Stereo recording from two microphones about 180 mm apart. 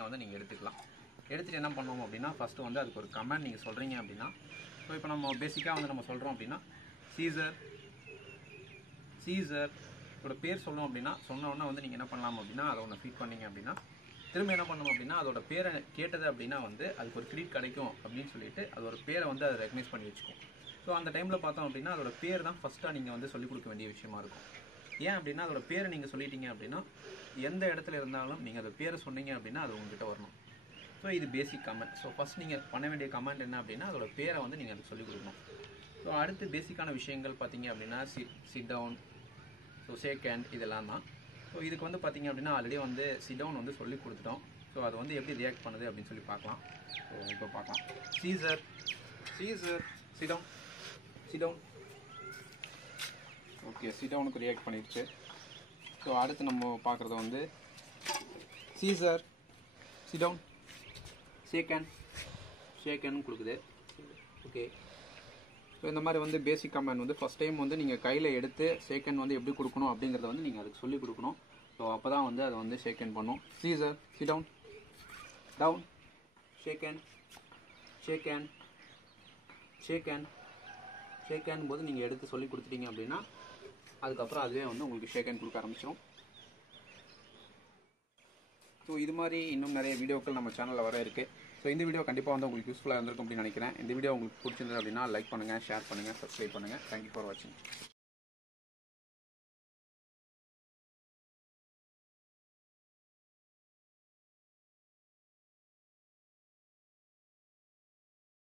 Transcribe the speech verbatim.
வந்து நீங்கள் எடுத்துக்கலாம். எடுத்துகிட்டு என்ன பண்ணுவோம் அப்படின்னா ஃபஸ்ட்டு வந்து அதுக்கு ஒரு கமெண்ட் நீங்கள் சொல்கிறீங்க அப்படின்னா, ஸோ இப்போ நம்ம பேசிக்காக வந்து நம்ம சொல்கிறோம் அப்படின்னா சீசர் சீசர் இதோட பேர் சொல்லணும் அப்படின்னா சொன்னோன்னா வந்து நீங்கள் என்ன பண்ணலாம் அப்படின்னா அதை ஒன்று ஃபீட் பண்ணிங்க அப்படின்னா திரும்ப என்ன பண்ணணும் அப்படின்னா அதோட பேரை கேட்டது அப்படின்னா வந்து அதுக்கு ஒரு கிரெடிட் கிடைக்கும் அப்படின்னு சொல்லிட்டு அதோட பேரை வந்து அதை ரெகனைஸ் பண்ணி வச்சுக்கும். ஸோ அந்த டைமில் பார்த்தோம் அப்படின்னா அதோட பேர் தான் ஃபஸ்ட்டாக நீங்கள் வந்து சொல்லிக் கொடுக்க வேண்டிய விஷயமா இருக்கும். ஏன் அப்படின்னா அதோட பேரை நீங்கள் சொல்லிட்டீங்க அப்படின்னா எந்த இடத்துல இருந்தாலும் நீங்கள் அதோட பேரை சொன்னீங்க அப்படின்னா அது உங்ககிட்ட வரணும். ஸோ இது பேசிக் கமெண்ட். ஸோ ஃபஸ்ட் நீங்கள் பண்ண வேண்டிய கமெண்ட் என்ன அப்படின்னா அதோட பேரை வந்து நீங்கள் அதுக்கு சொல்லிக் கொடுக்கணும். ஸோ அடுத்து பேசிக்கான விஷயங்கள் பார்த்தீங்க அப்படின்னா சிட் சிட் டவுன், ஸோ ஷேக் ஹேண்ட் இதெல்லாம் தான். ஸோ இதுக்கு வந்து பார்த்தீங்க அப்படின்னா ஆல்ரெடி வந்து சிட் டவுன் வந்து சொல்லி கொடுத்துட்டோம். ஸோ அது வந்து எப்படி ரியாக்ட் பண்ணுது அப்படின்னு சொல்லி பார்க்கலாம். ஸோ இப்போ பார்க்கலாம். Caesar Caesar sit down sit down okay chit டவுனுக்கு ரியாக்ட் பண்ணிடுச்சு. ஸோ அடுத்து நம்ம பார்க்குறது வந்து சீசர் சிட் டவுன் ஷேக் ஹேண்ட் ஷேக் ஹேண்ட் கொடுக்குது. ஓகே ஸோ இந்த மாதிரி வந்து பேசிக் கமெண்ட் வந்து ஃபஸ்ட் டைம் வந்து நீங்கள் கையில் எடுத்து ஷேக் ஹேண்ட் வந்து எப்படி கொடுக்கணும் அப்படிங்கிறத வந்து நீங்கள் அதுக்கு சொல்லிக் கொடுக்கணும். ஸோ அப்போ தான் வந்து அதை வந்து ஷேக் ஹேண்ட் பண்ணும். சீசர் சிட் டவுன் டவுன் ஷேக் hand shake hand shake hand shake hand போது நீங்கள் எடுத்து சொல்லி கொடுத்துட்டீங்க அப்படின்னா அதுக்கப்புறம் அதுவே வந்து உங்களுக்கு ஷேக் ஹேண்ட் கொடுக்க ஆரம்பிச்சிடும். ஸோ இது மாதிரி இன்னும் நிறைய வீடியோக்கள் நம்ம சேனலில் வர இருக்குது. ஸோ இந்த வீடியோ கண்டிப்பாக வந்து உங்களுக்கு யூஸ்ஃபுல்லாக இருந்திருக்கும் அப்படின்னு நினைக்கிறேன். இந்த வீடியோ உங்களுக்கு பிடிச்சிருந்தது அப்படின்னா லைக் பண்ணுங்கள், ஷேர் பண்ணுங்கள், சப்ஸ்கிரைப் பண்ணுங்கள். தேங்க்யூ ஃபார் வாட்சிங்.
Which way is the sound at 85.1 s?
20° left (ahead or behind).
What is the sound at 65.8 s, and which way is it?
A man's voice, 20° left (ahead or behind).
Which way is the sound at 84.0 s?
10° left (ahead or behind).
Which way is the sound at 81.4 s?
20° left (ahead or behind).